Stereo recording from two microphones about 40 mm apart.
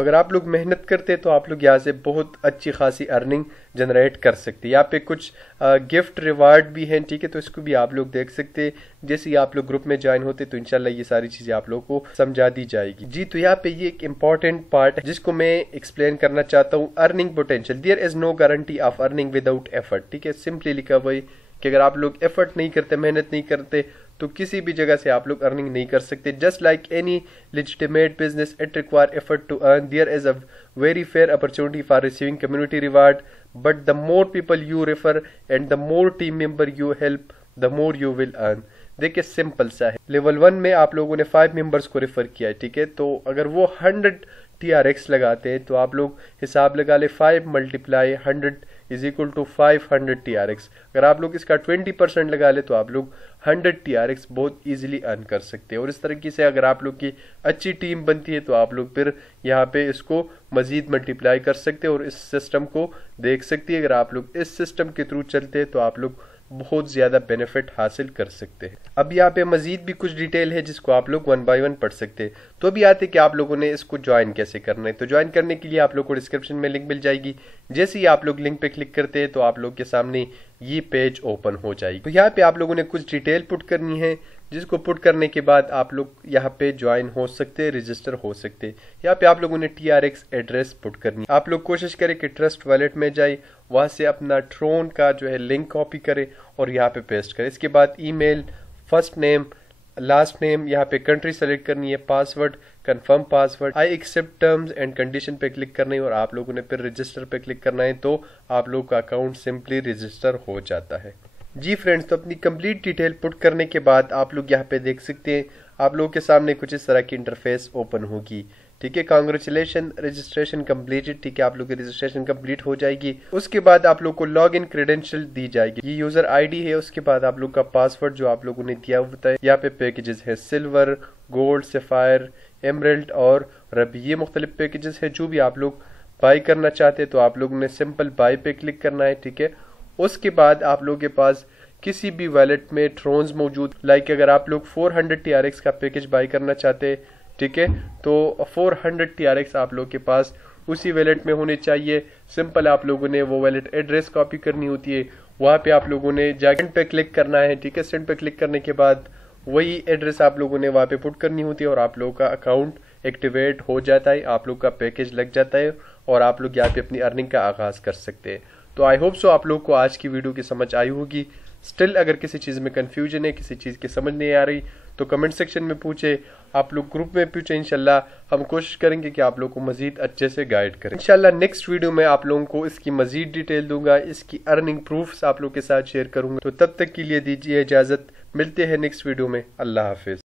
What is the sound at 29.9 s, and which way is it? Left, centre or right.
A man's voice, centre.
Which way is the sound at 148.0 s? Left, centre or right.
Right.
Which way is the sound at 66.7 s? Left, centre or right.
Centre.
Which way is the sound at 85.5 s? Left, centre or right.
Centre.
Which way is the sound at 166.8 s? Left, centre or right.
Right.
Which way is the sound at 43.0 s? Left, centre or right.
Right.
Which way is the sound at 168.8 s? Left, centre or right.
Right.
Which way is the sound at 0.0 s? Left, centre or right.
Centre.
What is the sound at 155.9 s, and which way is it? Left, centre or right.
Speech, centre.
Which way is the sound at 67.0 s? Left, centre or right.
Centre.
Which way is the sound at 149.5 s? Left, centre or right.
Right.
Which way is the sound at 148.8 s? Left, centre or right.
Right.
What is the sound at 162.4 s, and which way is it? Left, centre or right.
A man's voice, right.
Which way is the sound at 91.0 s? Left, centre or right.
Centre.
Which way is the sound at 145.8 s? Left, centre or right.
Right.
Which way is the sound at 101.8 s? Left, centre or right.
Centre.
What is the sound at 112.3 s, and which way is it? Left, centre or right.
Speech, right.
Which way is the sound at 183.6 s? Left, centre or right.
Centre.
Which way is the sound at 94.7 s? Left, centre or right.
Right.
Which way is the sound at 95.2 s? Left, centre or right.
Right.